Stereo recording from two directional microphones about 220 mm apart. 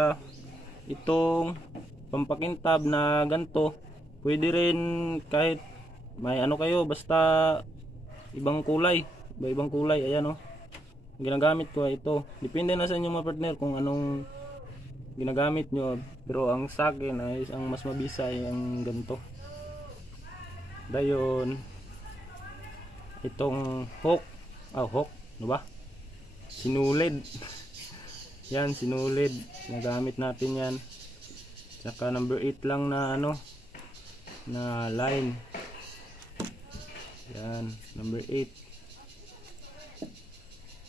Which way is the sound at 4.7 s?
10° left (ahead or behind).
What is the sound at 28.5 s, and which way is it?
Speech, 15° left (ahead or behind).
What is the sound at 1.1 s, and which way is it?
Speech, centre (ahead or behind).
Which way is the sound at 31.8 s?
10° left (ahead or behind).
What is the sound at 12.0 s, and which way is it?
Speech, 25° left (ahead or behind).